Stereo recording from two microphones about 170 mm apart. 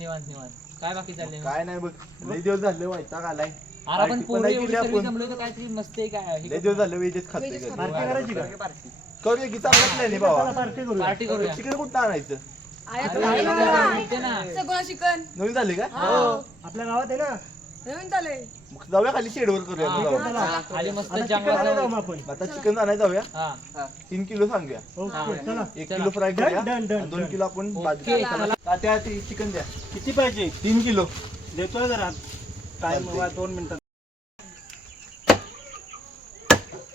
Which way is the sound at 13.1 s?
10° right (ahead or behind).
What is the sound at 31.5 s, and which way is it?
Speech, 25° left (ahead or behind).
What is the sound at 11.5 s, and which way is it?
Speech, 5° left (ahead or behind).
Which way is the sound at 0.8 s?
30° right (ahead or behind).